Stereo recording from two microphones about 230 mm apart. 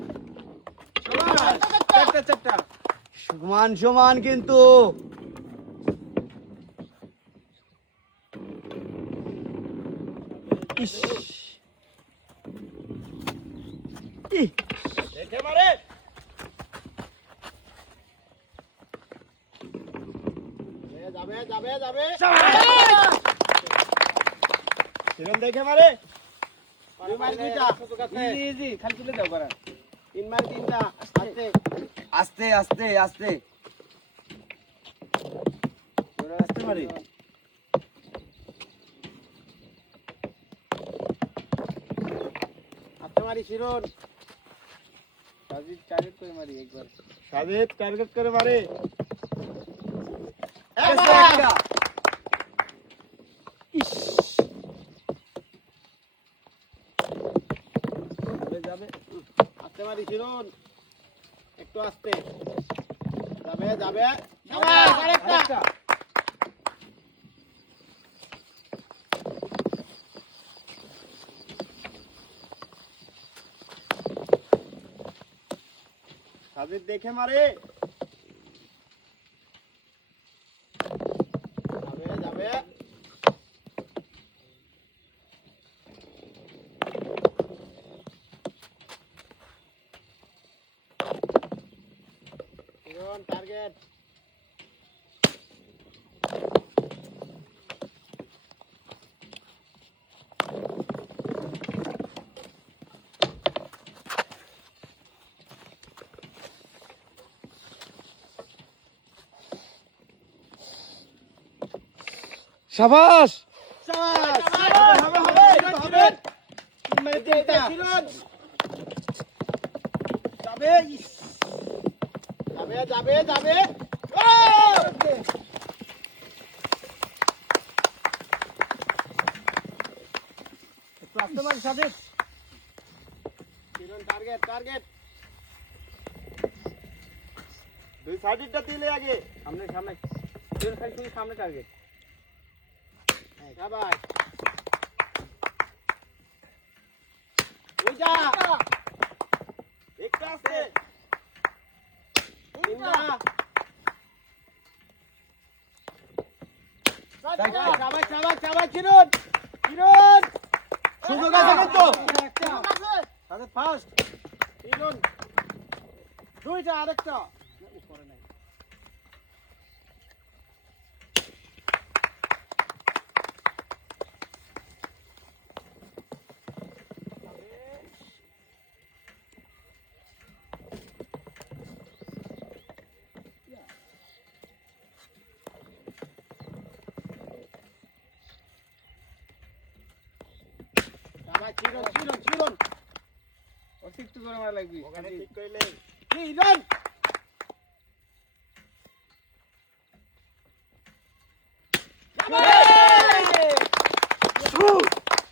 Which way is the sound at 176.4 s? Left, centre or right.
Centre.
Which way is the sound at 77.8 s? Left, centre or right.
Centre.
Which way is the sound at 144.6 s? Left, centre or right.
Centre.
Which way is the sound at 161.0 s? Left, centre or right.
Centre.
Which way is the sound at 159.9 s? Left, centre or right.
Centre.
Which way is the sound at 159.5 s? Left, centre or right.
Centre.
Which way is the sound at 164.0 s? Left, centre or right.
Centre.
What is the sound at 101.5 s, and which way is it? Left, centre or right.
Wild animals, centre.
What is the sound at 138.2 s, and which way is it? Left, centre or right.
Speech, centre.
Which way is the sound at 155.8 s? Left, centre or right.
Centre.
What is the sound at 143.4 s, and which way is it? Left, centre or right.
Speech, left.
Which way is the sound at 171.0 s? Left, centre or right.
Centre.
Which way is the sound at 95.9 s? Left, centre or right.
Centre.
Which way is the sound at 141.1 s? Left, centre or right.
Left.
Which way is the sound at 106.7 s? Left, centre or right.
Centre.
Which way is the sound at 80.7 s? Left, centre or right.
Centre.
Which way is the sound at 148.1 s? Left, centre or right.
Left.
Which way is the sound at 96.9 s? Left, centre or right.
Centre.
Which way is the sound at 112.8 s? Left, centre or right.
Right.